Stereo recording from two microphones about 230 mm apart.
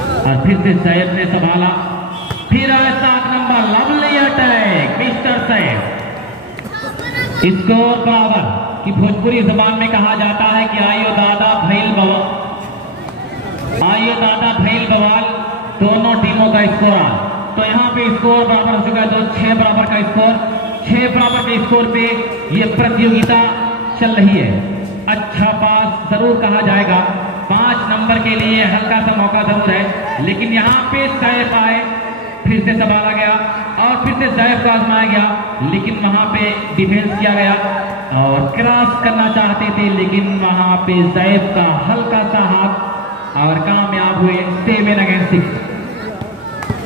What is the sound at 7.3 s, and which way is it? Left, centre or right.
A man's voice, right.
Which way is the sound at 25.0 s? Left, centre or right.
Right.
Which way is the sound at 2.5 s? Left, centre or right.
Right.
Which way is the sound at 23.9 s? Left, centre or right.
Right.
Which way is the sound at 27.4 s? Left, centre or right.
Right.